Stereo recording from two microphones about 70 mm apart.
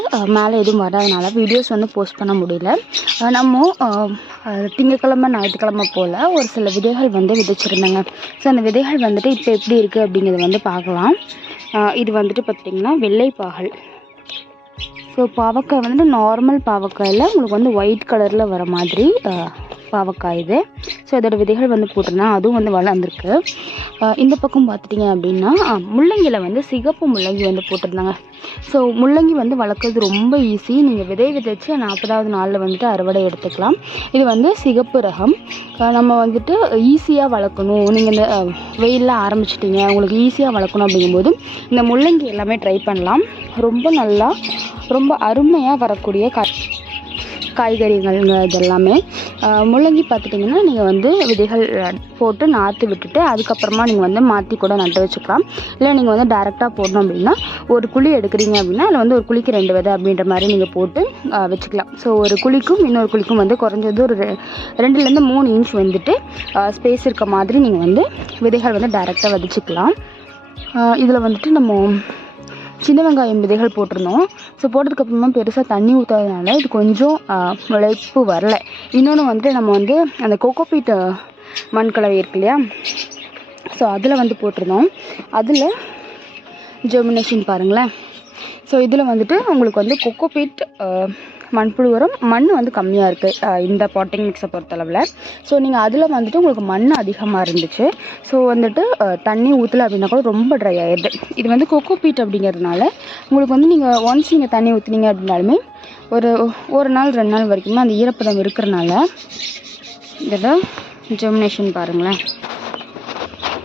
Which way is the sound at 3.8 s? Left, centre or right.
Right.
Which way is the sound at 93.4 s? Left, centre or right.
Right.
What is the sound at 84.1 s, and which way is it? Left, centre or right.
A woman's voice, right.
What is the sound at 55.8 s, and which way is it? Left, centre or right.
A woman's voice, right.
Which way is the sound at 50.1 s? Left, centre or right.
Right.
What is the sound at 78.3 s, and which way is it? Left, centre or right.
Speech, centre.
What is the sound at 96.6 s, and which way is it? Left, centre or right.
A woman's voice, right.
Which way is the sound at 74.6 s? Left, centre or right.
Centre.